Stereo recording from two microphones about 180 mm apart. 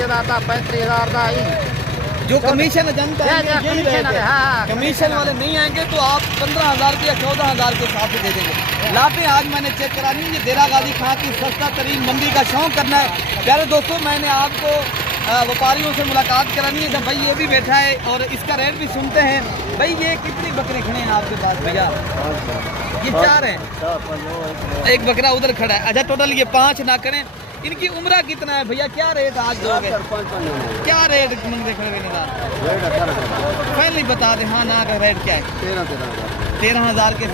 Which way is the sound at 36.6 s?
45° left (ahead or behind).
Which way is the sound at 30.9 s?
50° left (ahead or behind).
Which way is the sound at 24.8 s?
60° left (ahead or behind).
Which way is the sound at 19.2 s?
60° left (ahead or behind).